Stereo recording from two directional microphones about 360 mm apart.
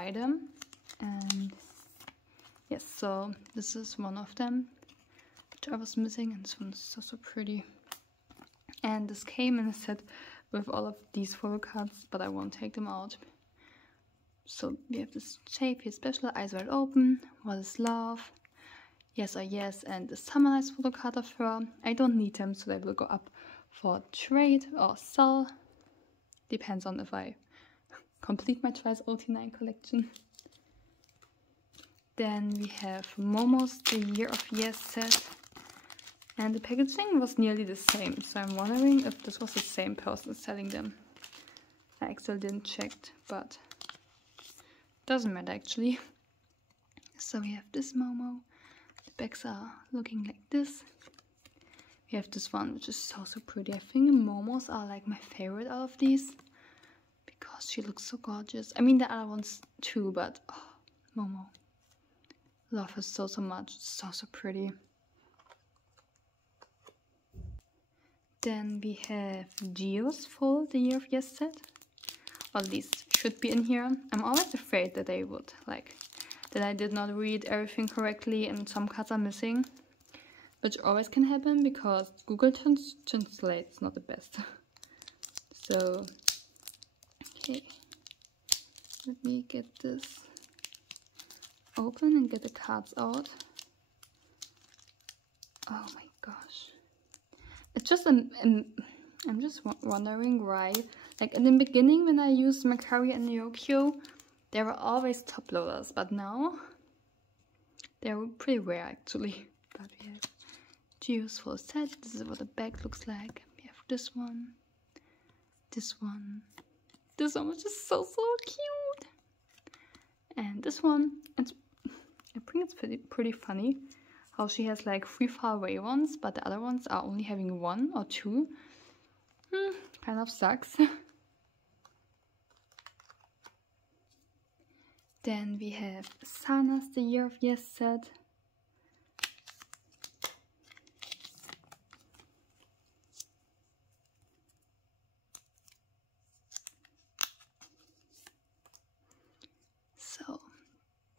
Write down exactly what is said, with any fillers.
item. And yes, so this is one of them which I was missing, and this one is so so pretty. And this came in a set with all of these photo cards, but I won't take them out. So we have this shape here, special, eyes wide open, what is love, yes or yes, and the summarized photo card of her. I don't need them, so they will go up for trade or sell. Depends on if I complete my Twice O T nine collection. Then we have Momo's The Year of Yes set. And the packaging was nearly the same, so I'm wondering if this was the same person selling them. I actually didn't check, but doesn't matter actually. So we have this Momo. The backs are looking like this. We have this one, which is so so pretty. I think Momos are like my favorite out of these because she looks so gorgeous. I mean the other ones too, but oh, Momo. Love her so so much. So so pretty. Then we have Geo's full The Year of Yes set. Or at least should be in here. I'm always afraid that they would, like, that I did not read everything correctly and some cards are missing. Which always can happen because Google trans Translate is not the best. So, okay. Let me get this open and get the cards out. Oh my gosh. It's just, um, um, I'm just wondering why, like in the beginning when I used Mercari and Ryokyo, there were always top loaders, but now they're pretty rare actually. But we have Geo's full set, this is what the back looks like. We have this one, this one, this one which is so so cute, and this one. It's, I think it's pretty, pretty funny how she has like three far away ones, but the other ones are only having one or two. Hmm, kind of sucks. Then we have Sana's The Year of Yes set. So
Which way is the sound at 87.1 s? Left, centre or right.
Centre.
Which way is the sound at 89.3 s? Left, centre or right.
Centre.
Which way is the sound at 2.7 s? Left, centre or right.
Centre.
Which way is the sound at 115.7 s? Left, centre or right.
Centre.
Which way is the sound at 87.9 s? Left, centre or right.
Centre.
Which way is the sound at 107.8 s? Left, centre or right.
Centre.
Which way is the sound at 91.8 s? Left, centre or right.
Centre.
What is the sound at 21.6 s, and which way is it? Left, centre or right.
Speech, centre.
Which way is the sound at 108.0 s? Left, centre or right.
Centre.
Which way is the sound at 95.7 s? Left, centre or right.
Centre.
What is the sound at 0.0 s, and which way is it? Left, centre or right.
Speech, centre.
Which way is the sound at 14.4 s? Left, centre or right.
Centre.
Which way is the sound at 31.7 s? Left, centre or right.
Centre.